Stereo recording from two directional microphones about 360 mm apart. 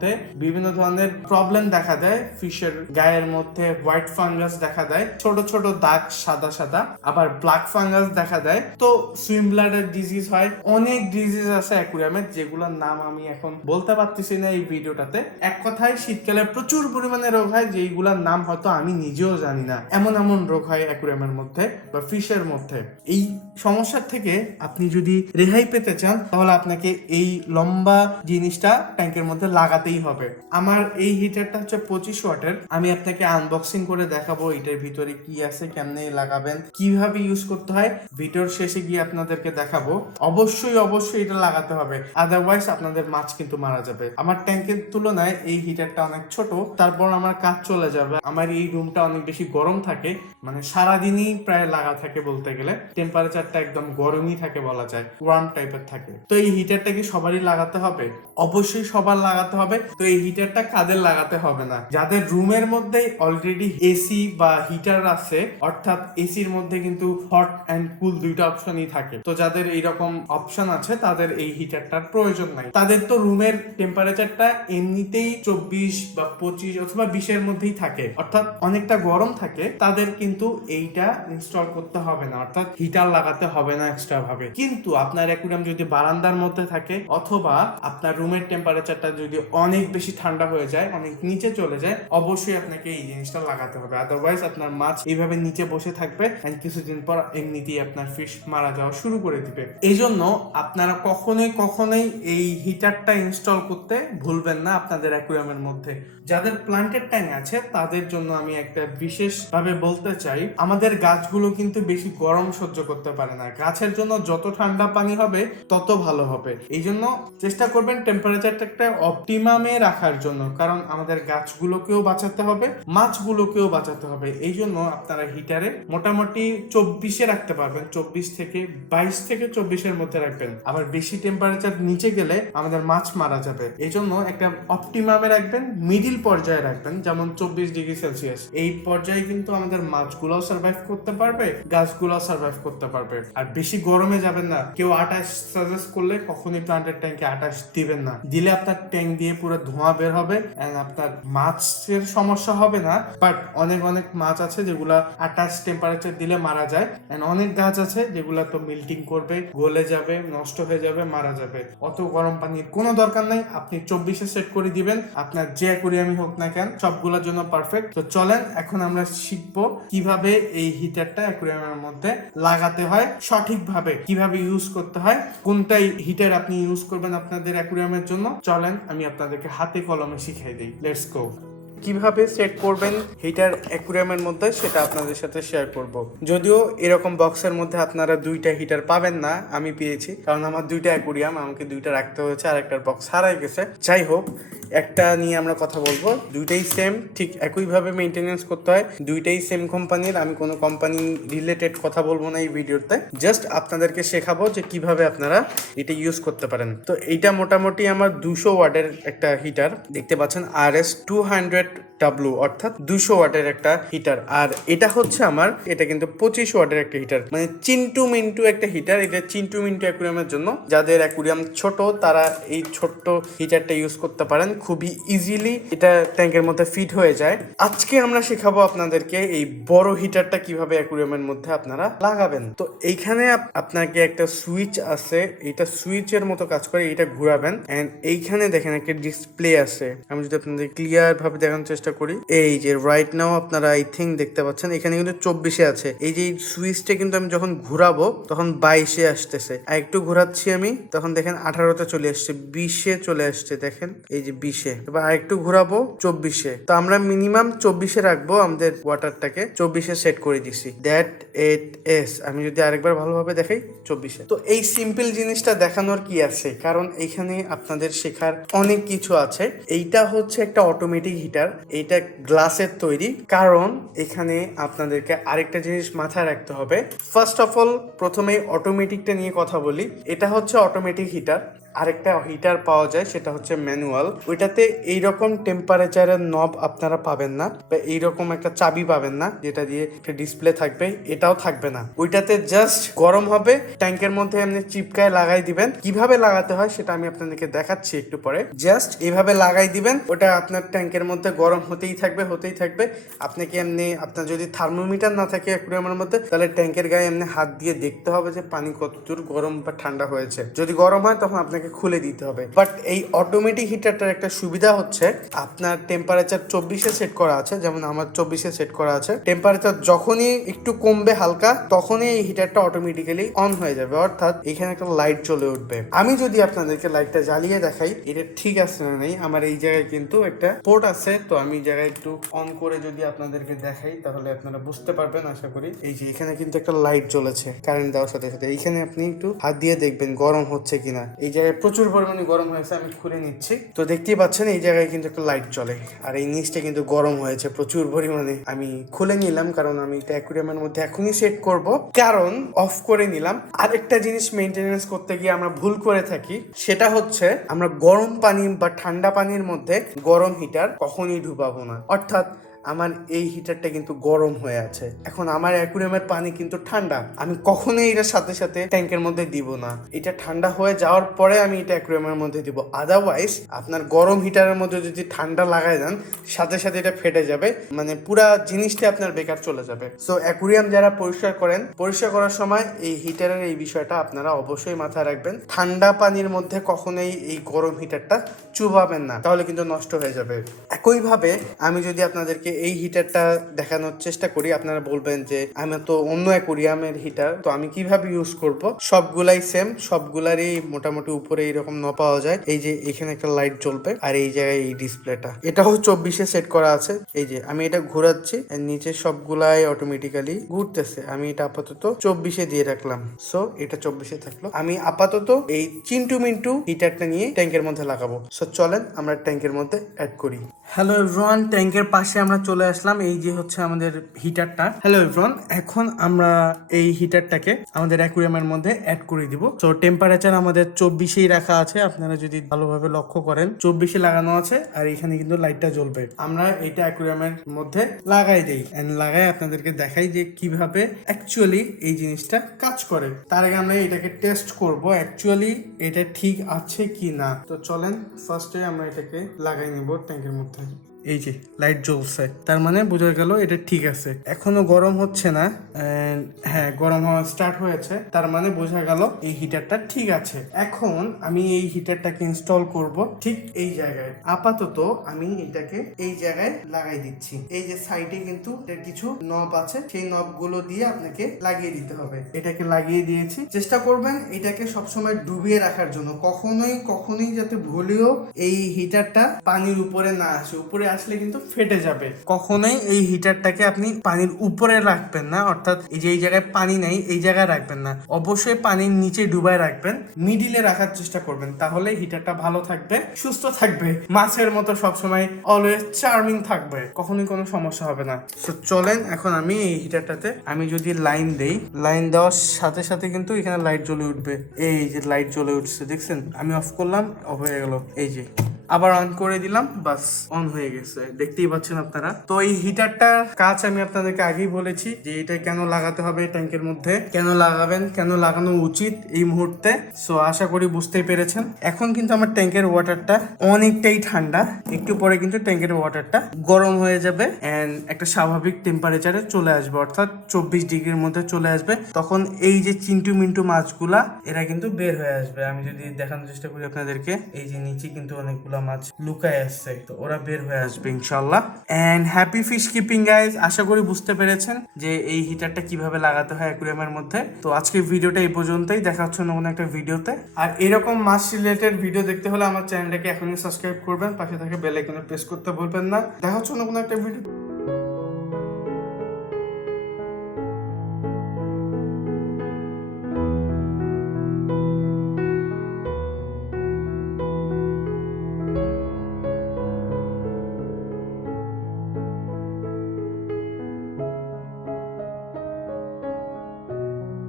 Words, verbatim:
বিভিন্ন ধরনের প্রবলেম দেখা দেয়, ফিশের গায়ের মধ্যে হোয়াইট ফাঙ্গাস দেখা দেয়, ছোট ছোট দাগ সাদা সাদা, আবার ব্ল্যাক ফাঙ্গাস দেখা দেয়। তো সুইম ব্লাডার ডিজিজ হয়, অনেক ডিজিজ আছে অ্যাকুয়ারিয়ামে যেগুলোর নাম আমি এখন বলতে পারতেছি না এই ভিডিওটাতে। এক কথায় শীতকালে প্রচুর পরিমাণে রোগ হয় যেইগুলোর নাম হয়তো আমি নিজেও জানি না, এমন এমন রোগ হয় অ্যাকুয়ারিয়ামের মধ্যে বা ফিশের মধ্যে। এই সমস্যার থেকে আপনি যদি রেহাই পেতে চান তাহলে আপনাকে এই লম্বা জিনিসটা ট্যাঙ্কের মধ্যে লাগাতেই হবে। আমার এই হিটারটা হচ্ছে পঁচিশ ওয়াটের, আমি আপনাকে আনবক্সিং করে দেখাবো এটার ভিতরে কি আছে, কেমনে লাগাবেন, কিভাবে ইউজ করতে হয়, ভিডিওর শেষে গিয়ে আপনাদেরকে দেখাবো। অবশ্যই অবশ্যই এটা লাগাতে হবে, আদারওয়াইজ আপনাদের মাছ কিন্তু মারা যাবে। আমার ট্যাঙ্কের তুলনায় এই হিটারটা অনেক ছোট, তারপর আমার কাজ চলে যাবে। আমার এই রুমটা অনেক বেশি গরম থাকে, মানে সারাদিনই প্রায় লাগা থাকে বলতে গেলে, টেম্পারেচারটা একদম গরমই থাকে বলা যায়, ওয়ার্ম টাইপের থাকে। তো এই হিটারটা কি সবারই লাগাতে হবে? অবশ্যই সবার লাগাতে হবে। তো এই হিটারটা কাদের লাগাতে হবে না? যাদের রুমের মধ্যে অলরেডি এসি বা হিটার আছে, অর্থাৎ এসির মধ্যে কিন্তু হট এন্ড কুল দুইটা অপশনই থাকে, তো যাদের এইরকম অপশন আছে তাদের এই হিটারটার প্রয়োজন নাই। তাদের তো রুমের টেম্পারেচারটা এমনিতেই চব্বিশ বা পঁচিশ অথবা বিশের মধ্যেই থাকে, অর্থাৎ অনেকটা গরম থাকে, তাদের কিন্তু এইটা ইনস্টল করতে হবে না, অর্থাৎ হিটার লাগাতে হবে না এক্সট্রা ভাবে। কিন্তু আপনার অ্যাকুয়ারিয়াম যদি বারান্দার মধ্যে থাকে অথবা আপনার রুমের টেম্পারেচারটা যদি অনেক বেশি ঠান্ডা হয়ে যায়, অনেক নিচে চলে যায়, অবশ্যই আপনাকে এই জিনিসটা লাগাতে হবে। আদারওয়াইজ আপনার মাছ এইভাবে নিচে বসে থাকবে এন্ড কিছুদিন পর এমনিতেই আপনার ফিশ মারা যাওয়া শুরু করে দিবে। এই জন্য আপনারা কখনোই কখনোই এই হিটারটা ইনস্টল করতে ভুলবেন না আপনাদের অ্যাকুয়ারিয়ামের মধ্যে। যাদের প্লান্টেড ট্যাঙ্ক আছে তাদের জন্য আমি একটা বিশেষ ভাবে বলতে চাই, আমাদের গাছগুলো কিন্তু বেশি গরম সহ্য করতে পারে না। গাছের জন্য যত ঠান্ডা পানি হবে তত ভালো হবে। এই জন্য চেষ্টা করবেন টেম্পারেচারটা একটা অপটিমামে রাখার জন্য, কারণ আমাদের গাছগুলোকেও বাঁচাতে হবে, মাছগুলোকেও বাঁচাতে হবে। এই জন্য আপনারা হিটারে মোটামুটি চব্বিশে রাখতে পারবেন, চব্বিশ থেকে বাইশ থেকে চব্বিশের মধ্যে রাখবেন। আবার বেশি টেম্পারেচার নিচে গেলে আমাদের মাছ মারা যাবে। এই জন্য একটা অপটিমামে রাখবেন, মিডিল পর্যায়ে রাখবেন, যেমন চব্বিশ ডিগ্রি সেলসিয়াস। এই পর্যায়ে কিন্তু আমাদের মাছগুলো সার্ভাইভ করতে পারবে, গাছগুলো সার্ভাইভ করতে পারবে। আর বেশি গরমে যাবেন না। কেউ আঠাশ সাজেস্ট করলে কখনোই প্লান্টের ট্যাঙ্কে আঠাশ দিবেন না, দিলে আপনার ট্যাঙ্ক দিয়ে পুরো ধোঁয়া বের হবে এন্ড আপনার মাছের সমস্যা হবে না, বাট অনেক অনেক মাছ আছে যেগুলা আঠাশ টেম্পারেচার দিলে মারা যায়, এন্ড অনেক গাছ আছে যেগুলা তো মেল্টিং করবে, গলে যাবে, নষ্ট হয়ে যাবে, মারা যাবে। অত গরম পানির কোনো দরকার নাই, আপনি চব্বিশে সেট করে দিবেন, আপনার যে অ্যাকুয়ারিয়ামই হোক না কেন সবগুলোর জন্য পারফেক্ট। তো চলেন এখন আমরা শিখবো কিভাবে এই হিটারটা অ্যাকুয়ারিয়ামের মধ্যে লাগাতে হয় সঠিকভাবে, কিভাবে ইউজ করতে হয়, কোনটাই হিটার আপনি ইউজ করবেন আপনাদের অ্যাকুয়ারিয়ামের জন্য। চলেন আমি আপনাদেরকে হাতে কলমে শিখাই দিই। Let's go. কিভাবে সেট করবেন হিটার অ্যাকুয়ারিয়ামের মধ্যে সেটা আপনাদের সাথে শেয়ার করব। যদিও এরকম বক্সের মধ্যে আপনারা দুইটা হিটার পাবেন না, আমি পেয়েছি, কারণ আমার দুইটা অ্যাকুয়ারিয়াম, আমাকে দুইটা রাখতে হয়েছে, আর একটার বক্স হারাই গেছে। যাই হোক, একটা নিয়ে আমরা কথা বলবো। দুইটাই সেম, ঠিক একইভাবে মেইনটেনেন্স করতে হয়, দুইটাই সেম কোম্পানির। আমি কোনো কোম্পানি রিলেটেড কথা বলবো না এই ভিডিওতে, জাস্ট আপনাদেরকে শেখাবো যে কিভাবে আপনারা এটা ইউজ করতে পারেন। তো এইটা মোটামুটি আমার দুশো ওয়াটের একটা হিটার, দেখতে পাচ্ছেন আর এস টু হান্ড্রেড ডাব্লু, অর্থাৎ দুশো ওয়াটের একটা হিটার। আর এটা হচ্ছে আমার, এটা কিন্তু পঁচিশ ওয়াটের একটা হিটার, মানে চিন্টু মিন্টু একটা হিটার। এটা চিন্টু মিন্টু অ্যাকুয়ারিয়ামের জন্য, যাদের অ্যাকুয়ারিয়াম ছোট তারা এই ছোট্ট হিটারটা ইউজ করতে পারেন, খুবই ইজিলি এটা ট্যাঙ্কের মধ্যে ফিট হয়ে যায়। আজকে আমরা শেখাবো আপনাদেরকে এই বড় হিটারটা কিভাবে অ্যাকুয়ারিয়ামের মধ্যে আপনারা লাগাবেন। তো এইখানে আপনাকে একটা সুইচ আছে, এটা সুইচের মতো কাজ করে, এটা ঘুরাবেন এন্ড এইখানে দেখেন একটা ডিসপ্লে আছে। আমি যদি আপনাদের ক্লিয়ার ভাবে দেখানোর চেষ্টা করি, এই যে রাইট নাও আপনারা আই থিঙ্ক দেখতে পাচ্ছেন এখানে কিন্তু চব্বিশে আছে। এই যে সুইচটা কিন্তু আমি যখন ঘুরাবো তখন বাইশে আসতেছে, আর একটু ঘোরাচ্ছি আমি তখন দেখেন আঠারোতে চলে আসছে, বিশে চলে আসছে, দেখেন এই যে বিশে। এবার আরেকটু ঘোরাবো চব্বিশে। তো আমরা মিনিমাম চব্বিশে রাখবো আমাদের ওয়াটারটাকে, চব্বিশে সেট করে দিছি। That it is. আমি যদি আরেকবার ভালোভাবে দেখাই, চব্বিশে। তো এই সিম্পল জিনিসটা দেখানোর কি আছে, কারণ এখানে আপনাদের শেখার অনেক কিছু আছে। এইটা হচ্ছে একটা অটোমেটিক হিটার, এইটা গ্লাসের তৈরি, কারণ এখানে আপনাদেরকে আরেকটা জিনিস মাথায় রাখতে হবে। ফার্স্ট অফ অল প্রথমে অটোমেটিকটা নিয়ে কথা বলি। এটা হচ্ছে অটোমেটিক হিটার। আরেকটা হিটার পাওয়া যায় সেটা হচ্ছে ম্যানুয়াল, ওইটাতে এইরকম টেম্পারেচারের নব আপনারা পাবেন না, বা এইরকম একটা চাবি পাবেন না যেটা দিয়ে একটা ডিসপ্লে থাকবে, এটাও থাকবে না, ওইটাতে জাস্ট গরম হবে, ট্যাঙ্কের মধ্যে এমনি চিপকায় লাগাই দিবেন। কিভাবে লাগাতে হয় সেটা আমি আপনাদেরকে দেখাচ্ছি একটু পরে। জাস্ট এইভাবে লাগাই দিবেন, ওটা আপনার ট্যাঙ্কের মধ্যে গরম হতেই থাকবে হতেই থাকবে। আপনাকে এমনি আপনার যদি থার্মোমিটার না থাকে অ্যাকুয়ারিয়ামের মধ্যে, তাহলে ট্যাঙ্কের গায়ে এমনি হাত দিয়ে দেখতে হবে যে পানি কতদূর গরম বা ঠান্ডা হয়েছে। যদি গরম হয় তখন আপনাকে খুলে দিতে হবে। বাট এই অটোমেটিক হিটারটার একটা সুবিধা হচ্ছে আপনার টেম্পারেচার চব্বিশে সেট করা আছে, যেমন আমার চব্বিশে সেট করা আছে। টেম্পারেচার যখনই একটু কমবে হালকা, তখনই এই হিটারটা অটোমেটিক্যালি অন হয়ে যাবে, অর্থাৎ এখানে একটা লাইট জ্বলে উঠবে। আমি যদি আপনাদেরকে লাইটটা জ্বালিয়ে দেখাই এটা ঠিক আছে না নেই, আমার এই জায়গায় কিন্তু একটা পোর্ট আছে, তো আমি এই জায়গায় একটু অন করে যদি আপনাদেরকে দেখাই তাহলে আপনারা বুঝতে পারবেন আশা করি। এই যে এখানে কিন্তু একটা লাইট জ্বলেছে কারেন্ট দেওয়ার সাথে সাথে। এইখানে আপনি একটু হাত দিয়ে দেখবেন গরম হচ্ছে কিনা। এই জায়গায় প্রচুর পরিমাণে গরম হয়েছে, আমি খুলে নিচ্ছি। তো দেখতেই পাচ্ছেন এই জায়গায় কিন্তু একটা লাইট জ্বলে, আর এই নিচটা কিন্তু গরম হয়েছে প্রচুর পরিমাণে। আমি খুলে নিলাম কারণ আমি এটা অ্যাকুয়ারিয়ামের মধ্যে এখনই সেট করব, কারণ অফ করে নিলাম। আরেকটা জিনিস মেইনটেনেন্স করতে গিয়ে আমরা ভুল করে থাকি, সেটা হচ্ছে আমরা গরম পানি বা ঠান্ডা পানির মধ্যে গরম হিটার কখনই ঢুকাবো না। অর্থাৎ আমার এই হিটারটা কিন্তু গরম হয়ে আছে, এখন আমার অ্যাকুয়ারিয়ামের পানি কিন্তু ঠান্ডা, আমি কখনোই এটার সাথে সাথে ট্যাঙ্কের মধ্যে দিব না। এটা ঠান্ডা হয়ে যাওয়ার পরে আমি এটা অ্যাকুয়ারিয়ামের মধ্যে দিব। আদারওয়াইজ আপনার গরম হিটারের মধ্যে যদি ঠান্ডা লাগাই দেন, সাথে সাথে এটা ফেটে যাবে, মানে পুরা জিনিসটা আপনার বেকার চলে যাবে। সো অ্যাকুয়ারিয়াম যারা পরিষ্কার করেন, পরিষ্কার করার সময় এই হিটারের এই বিষয়টা আপনারা অবশ্যই মাথায় রাখবেন। ঠান্ডা পানির মধ্যে কখনোই এই গরম হিটারটা চুবাবেন না, তাহলে কিন্তু নষ্ট হয়ে যাবে। একইভাবে আমি যদি আপনাদেরকে এই হিটারটা দেখানোর চেষ্টা করি, আপনারা বলবেন যে আমি তো অন্য অ্যাকুয়ারিয়ামের হিটার, তো আমি কিভাবে ইউজ করব? সবগুলাই সেম, সবগুলারই মোটামুটি উপরে এরকম ন পাওয়া যায়। এই যে এখানে একটা লাইট জ্বলবে, আর এই জায়গায় এই ডিসপ্লেটা, এটাও চব্বিশে সেট করা আছে। এই যে আমি এটা ঘোরাচ্ছি, নিচে সবগুলাই অটোমেটিক্যালি ঘুরতেছে। আমি এটা আপাতত চব্বিশে দিয়ে রাখলাম, সো এটা চব্বিশে থাকলো। আমি আপাতত এই চিন্টু মিন্টু হিটারটা নিয়ে ট্যাঙ্কের মধ্যে লাগাবো। সো চলেন আমরা ট্যাঙ্কের মধ্যে অ্যাড করি। হ্যালো এভরিওয়ান, ট্যাঙ্কের পাশে আমরা চলে আসলাম। এই যে হচ্ছে আমাদের হিটারটা। হ্যালো এভরিওয়ান, এখন আমরা এই হিটারটাকে আমাদের অ্যাকুয়ারিয়ামের মধ্যে অ্যাড করে দিব। তো টেম্পারেচার আমাদের চব্বিশেই রাখা আছে, আপনারা যদি ভালোভাবে লক্ষ্য করেন চব্বিশে লাগানো আছে, আর এখানে কিন্তু লাইটটা জ্বলবে। আমরা এটা অ্যাকুয়ারিয়ামের মধ্যে লাগাই দেই, এন্ড লাগাই আপনাদেরকে দেখাই যে কিভাবে অ্যাকচুয়ালি এই জিনিসটা কাজ করে। তার আগে আমরা এটাকে টেস্ট করব অ্যাকচুয়ালি এটা ঠিক আছে কি না। তো চলেন ফার্স্টে আমরা এটাকে লাগাই নিব ট্যাঙ্কের মধ্যে। এই যে লাইট জ্বলছে, তার মানে বোঝা গেল এটা ঠিক আছে। এখনো গরম হচ্ছে না, হ্যাঁ গরম হওয়া স্টার্ট হয়েছে, তার মানে বোঝা গেল এই হিটারটা ঠিক আছে। এখন আমি এই হিটারটাকে ইনস্টল করব ঠিক এই জায়গায়। আপাতত আমি এটাকে এই জায়গায় লাগাই দিচ্ছি। এই যে সাইডে কিন্তু এর কিছু নব আছে, সেই নব গুলো দিয়ে আপনাকে লাগিয়ে দিতে হবে। এটাকে লাগিয়ে দিয়েছি। চেষ্টা করবেন এটাকে সবসময় ডুবিয়ে রাখার জন্য, কখনোই কখনোই যাতে ভুলেও এই হিটারটা পানির উপরে না আসে। উপরে আসলে কিন্তু ফেটে যাবে। কখনোই এই হিটারটাকে আপনি পানির উপরে রাখবেন না, অর্থাৎ এই যে এই জায়গায় পানি নেই এই জায়গায় রাখবেন না, অবশ্যই পানির নিচে ডুবাই রাখবেন, মিডিলে রাখার চেষ্টা করবেন, তাহলে হিটারটা ভালো থাকবে, সুস্থ থাকবে, মাছের মতো সবসময় অলওয়েজ চার্মিং থাকবে, কখনোই কোনো সমস্যা হবে না। তো চলেন এখন আমি এই হিটারটাতে আমি যদি লাইন দেই, লাইন দেওয়ার সাথে সাথে কিন্তু এখানে লাইট জ্বলে উঠবে। এই যে লাইট জ্বলে উঠছে, দেখছেন? আমি অফ করলাম, অফ হয়ে গেল। এই যে আবার অন করে দিলাম, বাস অন হয়ে গেছে, দেখতেই পাচ্ছেন আপনারা। তো এই হিটারটার কাজ আমি আপনাদেরকে আগেই বলেছি যে এটা কেন লাগাতে হবে ট্যাঙ্কের মধ্যে, কেন লাগাবেন, কেন লাগানো উচিত এই মুহূর্তে। সো আশা করি বুঝতেই পেরেছেন। এখন কিন্তু আমার ট্যাঙ্কের ওয়াটারটা অনেকটাই ঠান্ডা, একটু পরে কিন্তু ট্যাঙ্কের ওয়াটারটা গরম হয়ে যাবে এন্ড একটা স্বাভাবিক টেম্পারেচারে চলে আসবে, অর্থাৎ চব্বিশ ডিগ্রির মধ্যে চলে আসবে। তখন এই যে চিন্টু মিন্টু মাছগুলা এরা কিন্তু বের হয়ে আসবে। আমি যদি দেখানোর চেষ্টা করি আপনাদেরকে, এই যে নিচে কিন্তু অনেকগুলো মাছ লুকায় আসছে, তো ওরা বের হয়ে আসবে ইনশাআল্লাহ। And happy fish keeping guys, আশা করি বুঝতে পেরেছেন যে এই হিটারটা কিভাবে লাগাতে হয় অ্যাকুয়ারিয়ামের মধ্যে। তো আজকের ভিডিওটা এই পর্যন্তই, দেখা হচ্ছে অন্য কোনো একটা ভিডিওতে। আর এরকম মাছ রিলেটেড ভিডিও দেখতে হলে আমার চ্যানেলটাকে এখনই সাবস্ক্রাইব করবেন, পাশে থাকে বেল আইকনে প্রেস করতে ভুলবেন না। দেখা হচ্ছে অন্য কোনো একটা ভিডিও।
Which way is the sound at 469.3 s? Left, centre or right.
Left.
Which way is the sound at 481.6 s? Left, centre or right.
Centre.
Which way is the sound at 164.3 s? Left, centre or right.
Centre.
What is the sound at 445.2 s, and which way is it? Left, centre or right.
Speech, centre.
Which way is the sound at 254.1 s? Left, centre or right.
Centre.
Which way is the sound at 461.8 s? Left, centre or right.
Centre.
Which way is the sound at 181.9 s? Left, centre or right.
Centre.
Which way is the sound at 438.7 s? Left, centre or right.
Centre.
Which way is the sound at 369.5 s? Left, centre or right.
Centre.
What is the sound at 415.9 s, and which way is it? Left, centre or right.
Speech, centre.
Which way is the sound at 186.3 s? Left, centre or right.
Centre.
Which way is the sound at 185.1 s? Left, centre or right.
Centre.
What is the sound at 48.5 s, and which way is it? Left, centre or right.
Speech, centre.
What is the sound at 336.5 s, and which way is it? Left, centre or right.
Speech, centre.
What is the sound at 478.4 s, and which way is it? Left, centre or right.
Speech, left.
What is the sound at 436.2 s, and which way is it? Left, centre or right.
Speech, left.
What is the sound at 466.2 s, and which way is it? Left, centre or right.
Speech, left.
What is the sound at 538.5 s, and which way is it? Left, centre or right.
Speech, centre.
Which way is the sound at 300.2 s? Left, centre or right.
Centre.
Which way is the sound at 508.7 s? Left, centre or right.
Centre.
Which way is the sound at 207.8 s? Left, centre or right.
Centre.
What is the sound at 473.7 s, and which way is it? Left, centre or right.
Speech, left.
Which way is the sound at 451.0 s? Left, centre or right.
Centre.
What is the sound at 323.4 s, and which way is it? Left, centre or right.
Speech, centre.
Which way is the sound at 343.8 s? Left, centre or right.
Centre.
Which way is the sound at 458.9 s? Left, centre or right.
Centre.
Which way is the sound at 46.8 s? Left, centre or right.
Centre.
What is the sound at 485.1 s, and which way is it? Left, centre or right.
Speech, centre.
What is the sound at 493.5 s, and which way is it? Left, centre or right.
A woman's voice, centre.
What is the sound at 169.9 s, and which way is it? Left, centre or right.
A man's voice, centre.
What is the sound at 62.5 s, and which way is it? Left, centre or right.
Speech, centre.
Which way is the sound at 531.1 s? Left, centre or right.
Centre.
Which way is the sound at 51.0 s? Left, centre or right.
Centre.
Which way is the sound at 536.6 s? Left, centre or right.
Centre.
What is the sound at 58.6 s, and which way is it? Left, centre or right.
Speech, centre.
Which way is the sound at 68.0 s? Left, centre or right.
Centre.